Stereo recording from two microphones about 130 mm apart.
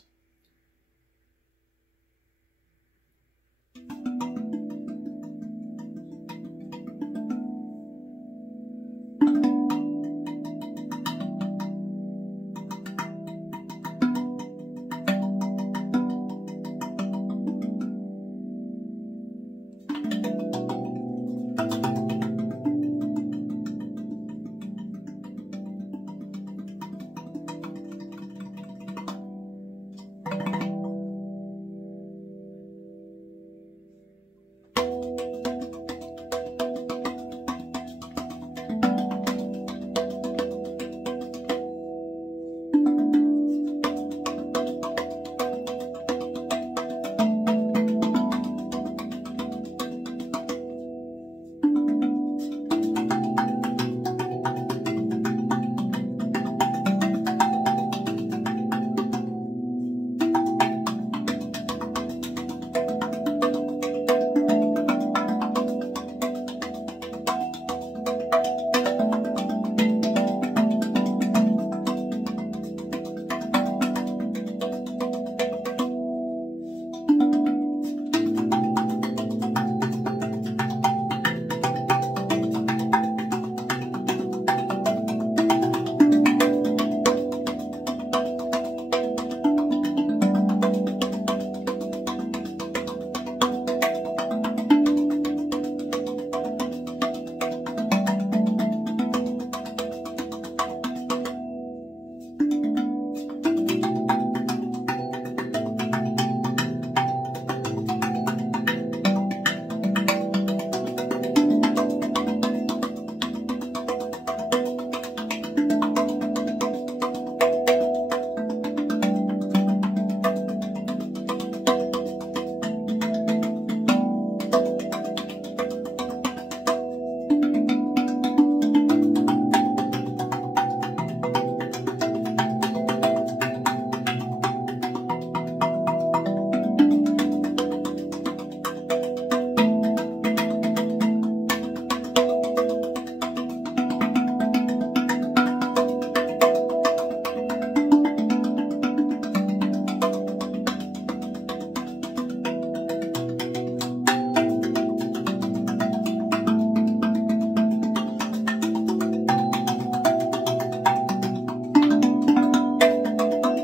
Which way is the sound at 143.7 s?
Centre (ahead or behind).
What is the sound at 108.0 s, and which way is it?
Music, 15° left (ahead or behind).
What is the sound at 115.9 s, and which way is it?
Music, 5° left (ahead or behind).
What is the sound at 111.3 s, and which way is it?
Music, centre (ahead or behind).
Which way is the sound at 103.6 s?
15° left (ahead or behind).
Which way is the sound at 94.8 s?
10° left (ahead or behind).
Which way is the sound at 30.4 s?
10° left (ahead or behind).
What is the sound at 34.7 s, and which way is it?
Music, 15° left (ahead or behind).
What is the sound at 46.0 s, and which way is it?
Music, 5° left (ahead or behind).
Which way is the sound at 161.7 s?
Centre (ahead or behind).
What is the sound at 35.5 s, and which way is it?
Music, centre (ahead or behind).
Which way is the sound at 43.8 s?
10° left (ahead or behind).